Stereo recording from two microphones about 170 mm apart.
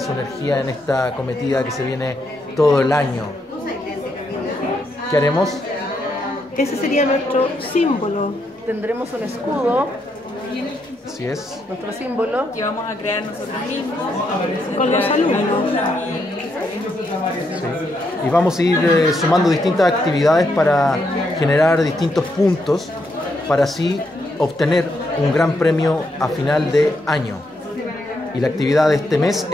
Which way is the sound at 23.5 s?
5° left (ahead or behind).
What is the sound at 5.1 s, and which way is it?
A man's voice, 20° left (ahead or behind).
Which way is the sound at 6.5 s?
40° left (ahead or behind).